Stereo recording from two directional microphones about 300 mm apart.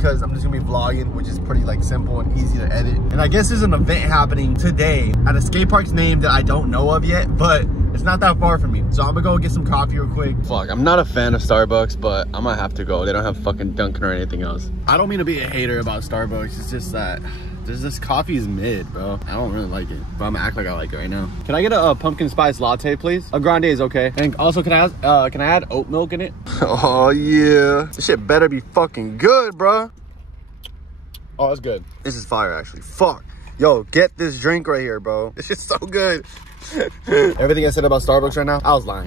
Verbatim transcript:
because I'm just gonna be vlogging, which is pretty like simple and easy to edit. And I guess there's an event happening today at a skate park's name that I don't know of yet, but it's not that far from me. So I'm gonna go get some coffee real quick. Fuck, I'm not a fan of Starbucks, but I might have to go. They don't have fucking Dunkin' or anything else. I don't mean to be a hater about Starbucks. It's just that there's this coffee is mid, bro. I don't really like it, but I'm gonna act like I like it right now. Can I get a, a pumpkin spice latte, please? A grande is okay. And also, can I ask, uh, can I add oat milk in it? Oh yeah, this shit better be fucking good, bro. Oh, that's good. This is fire, actually. Fuck. Yo, get this drink right here, bro. This shit's so good. Everything I said about Starbucks right now, I was lying.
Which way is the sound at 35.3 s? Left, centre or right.
Centre.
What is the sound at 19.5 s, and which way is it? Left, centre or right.
Speech, centre.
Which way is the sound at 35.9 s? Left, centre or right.
Centre.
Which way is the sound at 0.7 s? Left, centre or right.
Centre.